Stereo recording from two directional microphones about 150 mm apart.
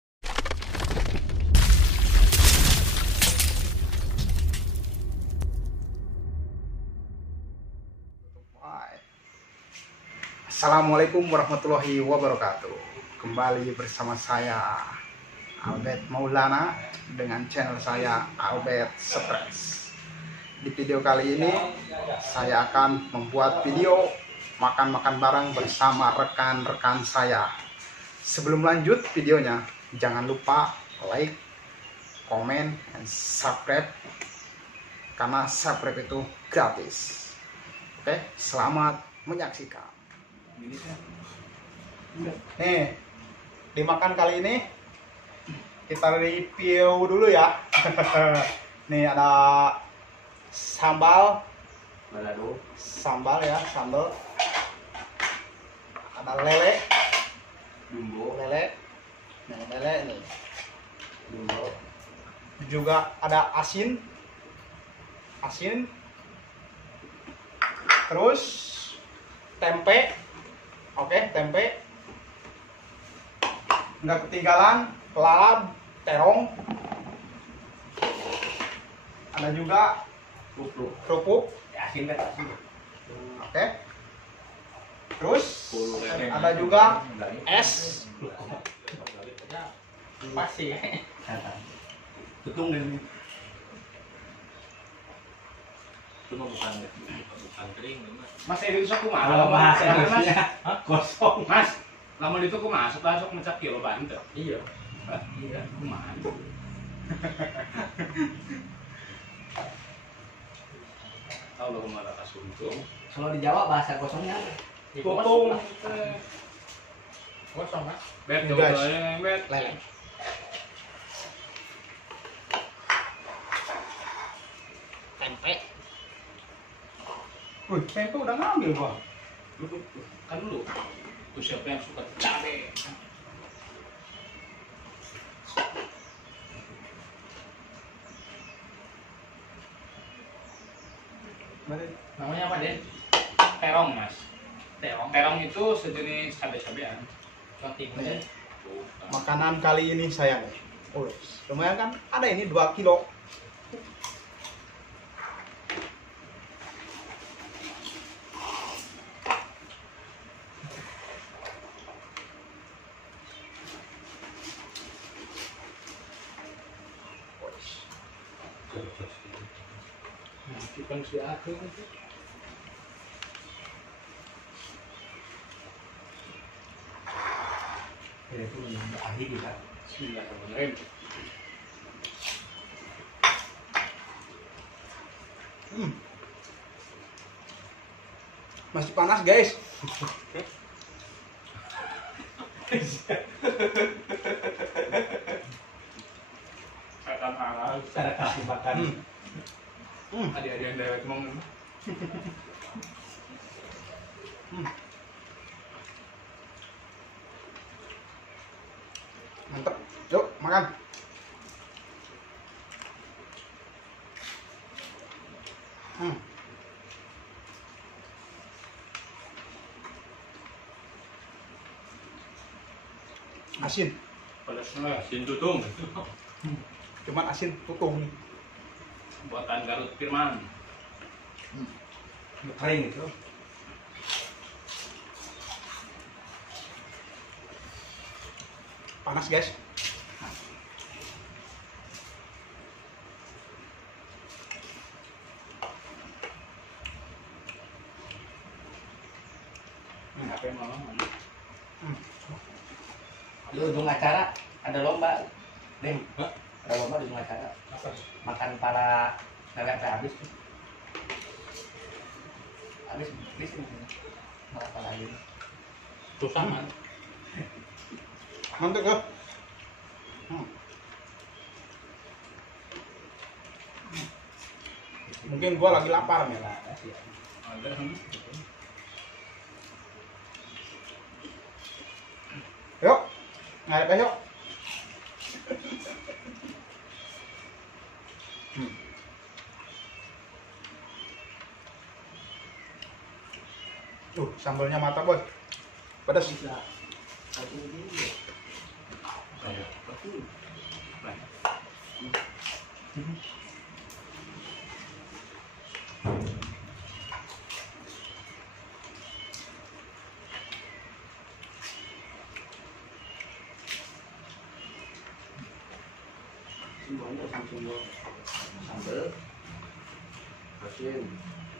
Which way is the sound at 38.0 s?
10° right (ahead or behind).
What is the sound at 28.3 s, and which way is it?
Speech, 10° right (ahead or behind).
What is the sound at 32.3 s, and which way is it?
Speech, 10° right (ahead or behind).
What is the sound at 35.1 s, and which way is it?
Speech, 15° right (ahead or behind).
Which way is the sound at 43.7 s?
30° right (ahead or behind).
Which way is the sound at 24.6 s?
15° right (ahead or behind).